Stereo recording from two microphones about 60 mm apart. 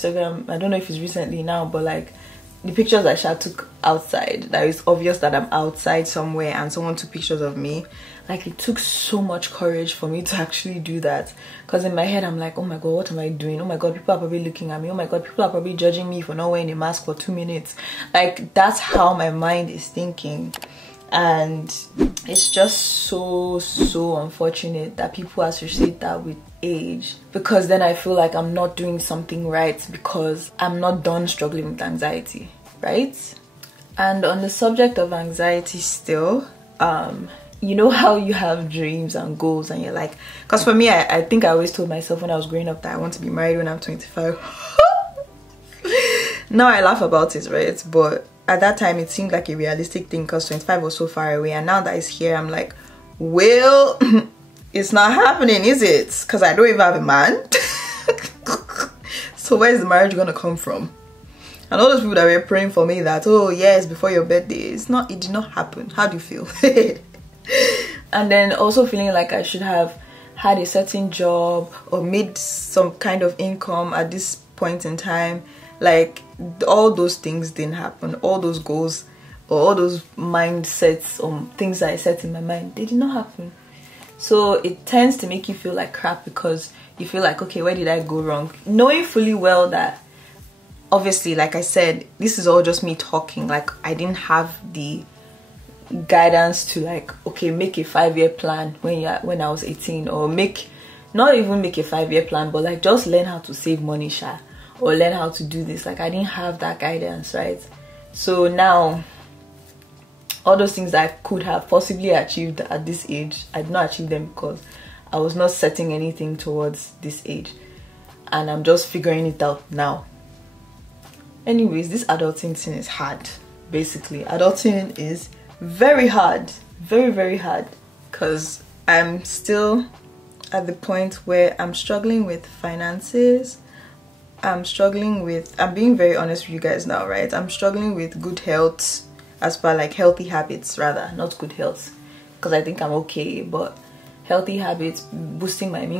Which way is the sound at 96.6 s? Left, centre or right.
Right.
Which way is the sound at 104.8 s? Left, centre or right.
Right.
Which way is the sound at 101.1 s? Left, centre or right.
Right.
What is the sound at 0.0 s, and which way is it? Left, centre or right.
Speech, right.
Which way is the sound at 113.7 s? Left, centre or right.
Right.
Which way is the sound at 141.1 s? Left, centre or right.
Right.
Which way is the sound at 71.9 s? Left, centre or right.
Centre.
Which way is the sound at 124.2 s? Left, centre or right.
Centre.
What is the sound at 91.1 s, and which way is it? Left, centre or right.
Speech, centre.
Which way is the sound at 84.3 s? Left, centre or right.
Right.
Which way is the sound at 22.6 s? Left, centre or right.
Right.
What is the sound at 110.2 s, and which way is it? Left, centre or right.
Speech, right.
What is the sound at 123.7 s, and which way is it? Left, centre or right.
Speech, right.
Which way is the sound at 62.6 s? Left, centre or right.
Centre.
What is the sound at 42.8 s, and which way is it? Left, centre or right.
Speech, centre.